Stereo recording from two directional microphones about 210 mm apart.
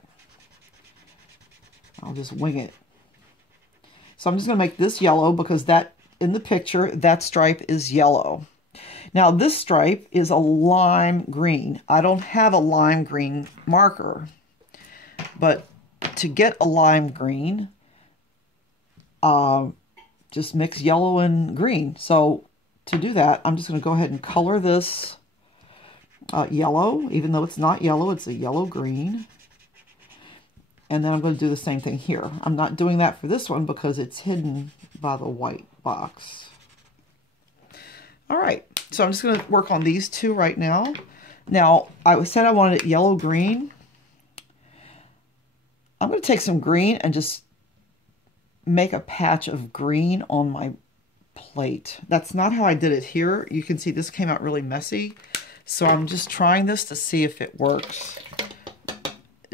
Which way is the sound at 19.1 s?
30° left (ahead or behind).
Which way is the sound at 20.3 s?
25° left (ahead or behind).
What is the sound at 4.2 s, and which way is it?
Speech, 25° left (ahead or behind).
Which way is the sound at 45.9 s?
30° left (ahead or behind).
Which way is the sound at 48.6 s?
30° left (ahead or behind).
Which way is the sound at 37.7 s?
45° left (ahead or behind).